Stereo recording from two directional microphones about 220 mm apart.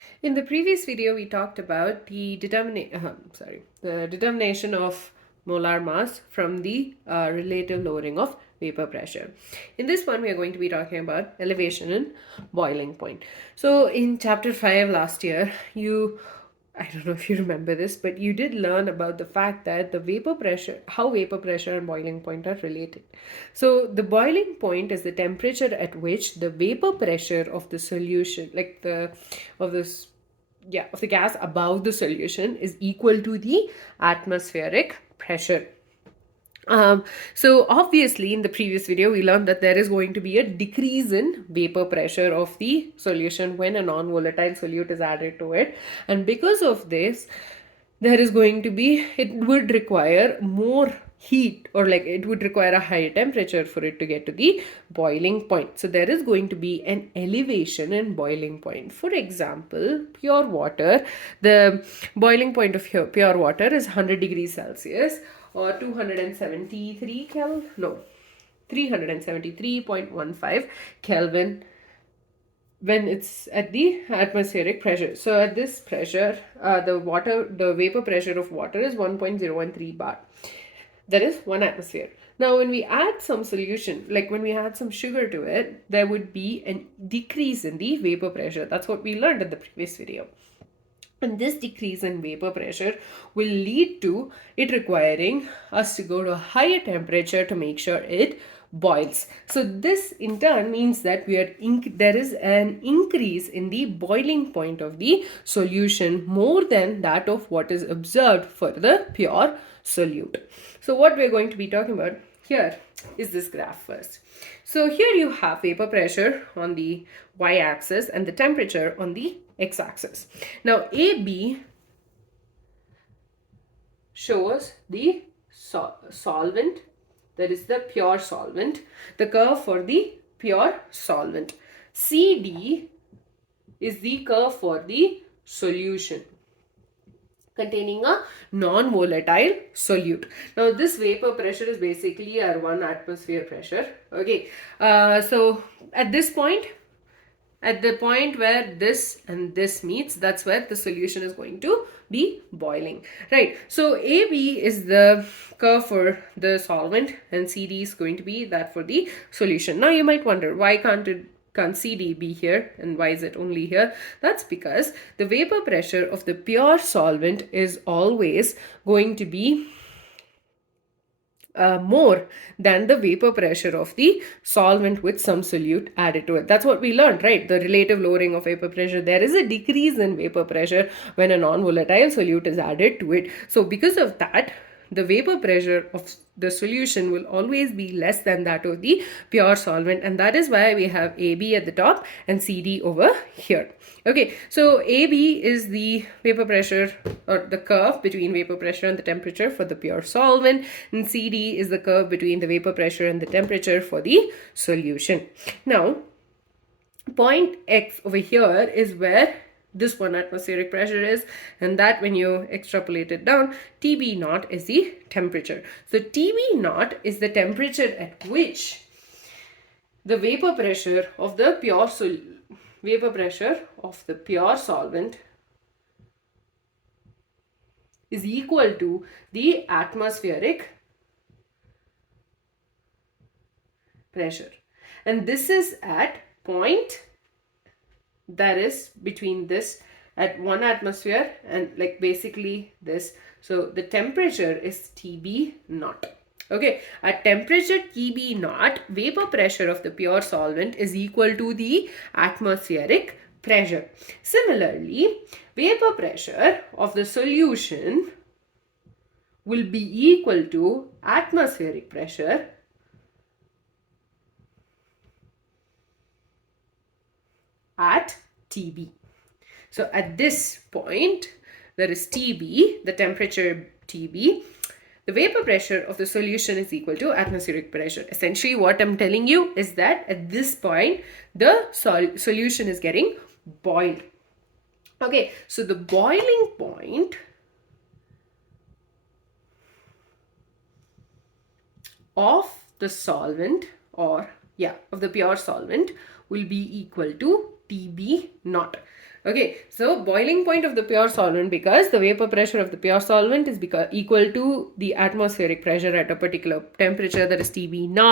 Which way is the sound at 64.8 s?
45° right (ahead or behind).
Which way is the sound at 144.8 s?
45° right (ahead or behind).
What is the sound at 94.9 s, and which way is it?
Speech, 30° right (ahead or behind).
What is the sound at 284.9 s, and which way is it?
Speech, 55° right (ahead or behind).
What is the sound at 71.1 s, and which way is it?
Speech, 20° right (ahead or behind).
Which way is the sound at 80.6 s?
30° right (ahead or behind).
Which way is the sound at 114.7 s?
35° right (ahead or behind).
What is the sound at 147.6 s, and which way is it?
Speech, 45° right (ahead or behind).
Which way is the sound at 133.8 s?
55° right (ahead or behind).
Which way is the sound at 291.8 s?
55° right (ahead or behind).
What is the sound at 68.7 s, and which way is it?
Speech, 30° right (ahead or behind).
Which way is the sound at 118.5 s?
40° right (ahead or behind).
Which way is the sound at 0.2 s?
20° right (ahead or behind).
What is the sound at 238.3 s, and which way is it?
A woman's voice, 55° right (ahead or behind).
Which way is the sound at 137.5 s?
55° right (ahead or behind).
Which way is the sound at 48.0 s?
30° right (ahead or behind).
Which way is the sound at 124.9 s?
50° right (ahead or behind).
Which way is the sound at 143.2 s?
55° right (ahead or behind).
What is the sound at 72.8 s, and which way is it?
A woman's voice, 35° right (ahead or behind).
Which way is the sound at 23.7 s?
35° right (ahead or behind).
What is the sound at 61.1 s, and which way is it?
Speech, 35° right (ahead or behind).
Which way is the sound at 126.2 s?
50° right (ahead or behind).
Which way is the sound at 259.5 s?
55° right (ahead or behind).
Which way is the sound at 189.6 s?
50° right (ahead or behind).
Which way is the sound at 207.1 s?
55° right (ahead or behind).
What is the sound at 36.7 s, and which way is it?
Speech, 45° right (ahead or behind).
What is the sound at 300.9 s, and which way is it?
Speech, 20° right (ahead or behind).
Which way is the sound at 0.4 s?
35° right (ahead or behind).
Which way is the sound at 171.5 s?
40° right (ahead or behind).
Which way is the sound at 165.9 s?
45° right (ahead or behind).